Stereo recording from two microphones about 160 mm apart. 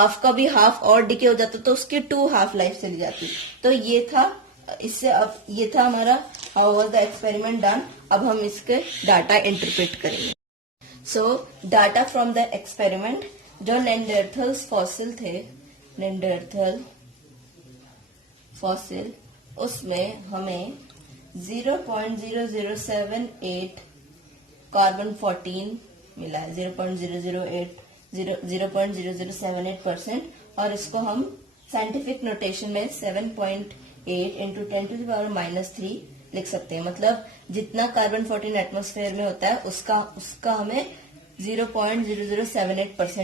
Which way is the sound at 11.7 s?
60° right (ahead or behind).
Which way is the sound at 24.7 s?
50° right (ahead or behind).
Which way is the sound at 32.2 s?
55° right (ahead or behind).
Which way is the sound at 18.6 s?
50° right (ahead or behind).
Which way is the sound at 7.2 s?
75° right (ahead or behind).